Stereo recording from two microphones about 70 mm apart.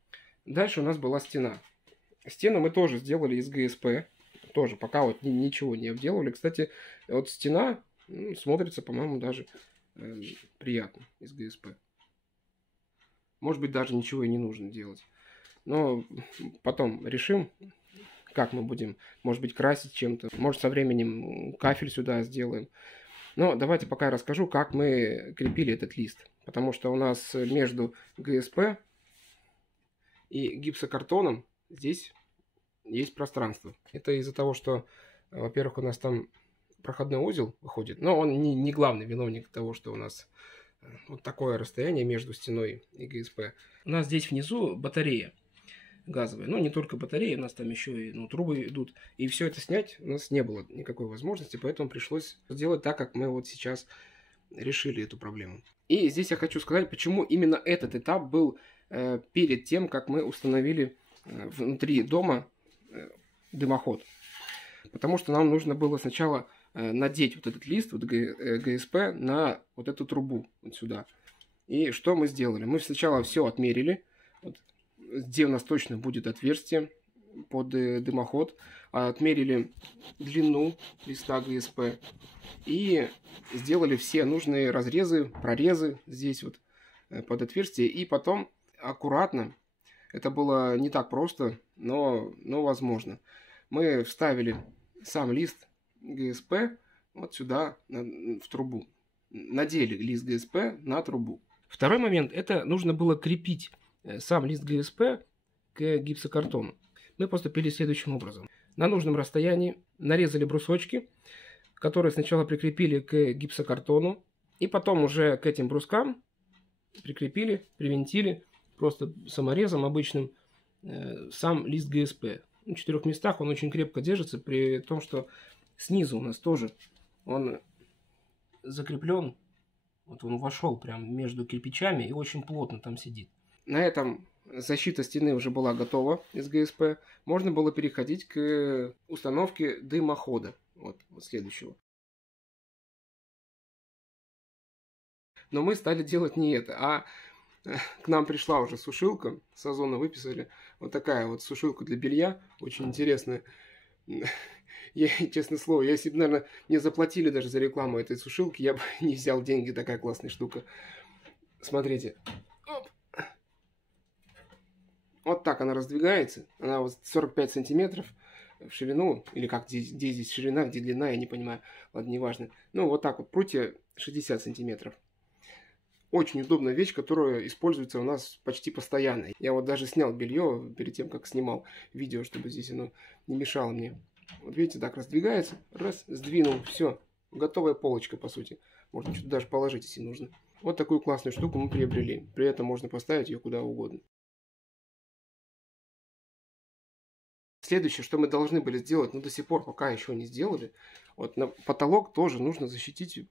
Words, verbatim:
Дальше у нас была стена. Стену мы тоже сделали из ГСП. Тоже пока вот ничего не обделывали. Кстати, вот стена ну, смотрится, по-моему, даже э, приятно из ГСП. Может быть, даже ничего и не нужно делать. Но потом решим, как мы будем, может быть, красить чем-то. Может, со временем кафель сюда сделаем. Но давайте пока я расскажу, как мы крепили этот лист. Потому что у нас между ГСП и гипсокартоном здесь есть пространство. Это из-за того, что, во-первых, у нас там проходной узел выходит. Но он не, не главный виновник того, что у нас вот такое расстояние между стеной и ГСП. У нас здесь внизу батарея газовая. Но не только батарея, у нас там еще и ну, трубы идут. И все это снять у нас не было никакой возможности, поэтому пришлось сделать так, как мы вот сейчас решили эту проблему. И здесь я хочу сказать, почему именно этот этап был э, перед тем, как мы установили э, внутри дома э, дымоход. Потому что нам нужно было сначала э, надеть вот этот лист, вот ГСП, на вот эту трубу, вот сюда. И что мы сделали? Мы сначала все отмерили, вот, где у нас точно будет отверстие под дымоход. Отмерили длину листа ГСП и сделали все нужные разрезы, прорезы здесь вот под отверстие. И потом аккуратно, это было не так просто, но, но возможно, мы вставили сам лист ГСП вот сюда в трубу. Надели лист ГСП на трубу. Второй момент, это нужно было крепить сам лист ГСП к гипсокартону. Мы поступили следующим образом. На нужном расстоянии нарезали брусочки, которые сначала прикрепили к гипсокартону, и потом уже к этим брускам прикрепили, привинтили просто саморезом обычным э, сам лист ГСП. В четырех местах он очень крепко держится, при том, что снизу у нас тоже он закреплен, вот он вошел прям между кирпичами и очень плотно там сидит. На этом защита стены уже была готова из ГСП. Можно было переходить к установке дымохода. Вот, вот следующего. Но мы стали делать не это, а к нам пришла уже сушилка. С Озона выписали. Вот такая вот сушилка для белья. Очень интересная. Я, честное слово, если бы, наверное, мне заплатили даже за рекламу этой сушилки, я бы не взял деньги. Такая классная штука. Смотрите. Вот так она раздвигается. Она вот сорок пять сантиметров в ширину. Или как, где, где здесь ширина, где длина, я не понимаю. Ладно, неважно. Ну, вот так вот. Прутья шестьдесят сантиметров. Очень удобная вещь, которая используется у нас почти постоянно. Я вот даже снял белье перед тем, как снимал видео, чтобы здесь оно не мешало мне. Вот видите, так раздвигается. Раз, сдвинул. Все. Готовая полочка, по сути. Можно что-то даже положить, если нужно. Вот такую классную штуку мы приобрели. При этом можно поставить ее куда угодно. Следующее, что мы должны были сделать, но до сих пор пока еще не сделали, вот на потолок тоже нужно защитить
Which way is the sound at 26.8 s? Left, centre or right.
Left.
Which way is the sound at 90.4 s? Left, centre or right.
Left.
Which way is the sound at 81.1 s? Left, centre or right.
Centre.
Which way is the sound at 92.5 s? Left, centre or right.
Left.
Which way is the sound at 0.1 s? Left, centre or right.
Left.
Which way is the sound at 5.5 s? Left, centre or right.
Left.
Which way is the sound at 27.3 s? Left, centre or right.
Left.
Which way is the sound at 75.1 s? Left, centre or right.
Centre.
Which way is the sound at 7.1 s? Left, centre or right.
Left.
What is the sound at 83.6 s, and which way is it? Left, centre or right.
Speech, left.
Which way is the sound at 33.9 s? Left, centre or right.
Centre.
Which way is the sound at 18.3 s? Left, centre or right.
Left.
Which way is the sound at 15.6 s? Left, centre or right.
Left.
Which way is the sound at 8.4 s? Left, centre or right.
Left.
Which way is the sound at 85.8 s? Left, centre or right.
Left.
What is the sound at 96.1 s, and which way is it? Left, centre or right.
Speech, left.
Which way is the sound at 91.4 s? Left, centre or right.
Centre.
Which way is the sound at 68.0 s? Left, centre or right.
Right.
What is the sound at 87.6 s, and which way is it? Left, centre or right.
Speech, left.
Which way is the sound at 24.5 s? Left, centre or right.
Left.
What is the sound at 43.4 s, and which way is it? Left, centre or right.
Speech, centre.